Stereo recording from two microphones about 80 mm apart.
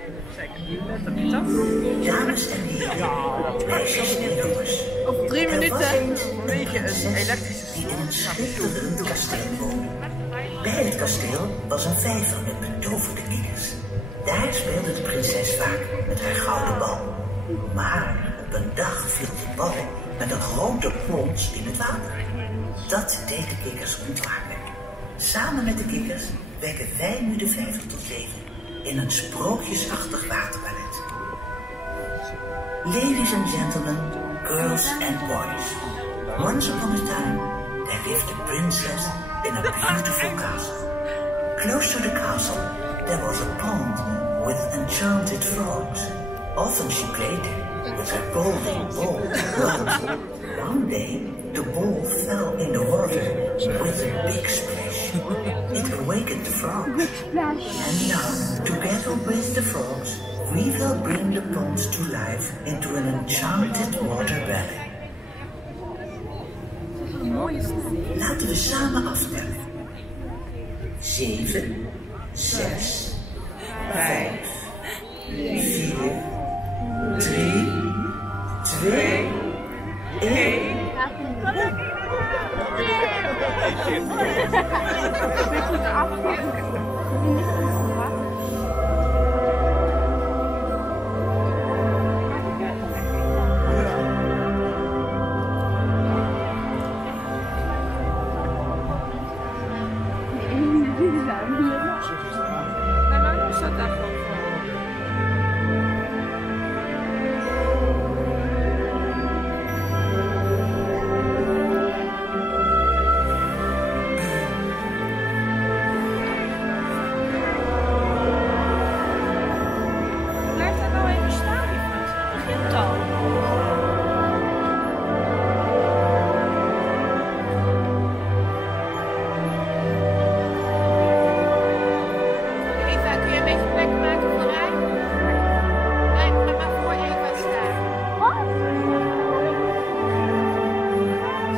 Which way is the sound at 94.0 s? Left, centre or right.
Right.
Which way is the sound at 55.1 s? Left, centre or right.
Centre.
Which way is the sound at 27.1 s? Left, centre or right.
Centre.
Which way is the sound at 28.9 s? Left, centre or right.
Centre.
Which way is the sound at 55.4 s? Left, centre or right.
Centre.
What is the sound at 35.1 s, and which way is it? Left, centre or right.
Speech, centre.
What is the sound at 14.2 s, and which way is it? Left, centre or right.
A man's voice, right.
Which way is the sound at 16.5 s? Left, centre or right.
Centre.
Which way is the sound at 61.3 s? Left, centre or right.
Centre.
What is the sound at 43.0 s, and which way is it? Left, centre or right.
Speech, centre.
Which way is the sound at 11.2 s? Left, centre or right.
Centre.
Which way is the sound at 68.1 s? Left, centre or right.
Centre.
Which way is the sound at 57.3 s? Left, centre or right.
Centre.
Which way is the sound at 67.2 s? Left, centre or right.
Centre.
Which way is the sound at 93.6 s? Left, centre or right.
Centre.